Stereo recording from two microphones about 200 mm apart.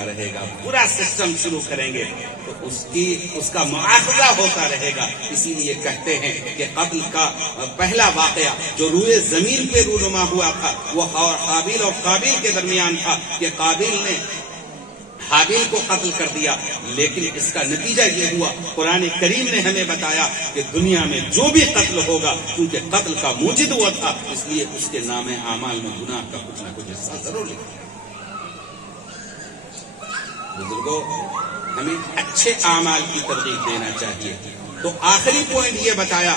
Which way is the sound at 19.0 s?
45° right (ahead or behind).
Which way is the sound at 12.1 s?
45° right (ahead or behind).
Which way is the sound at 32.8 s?
40° right (ahead or behind).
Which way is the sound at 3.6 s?
45° right (ahead or behind).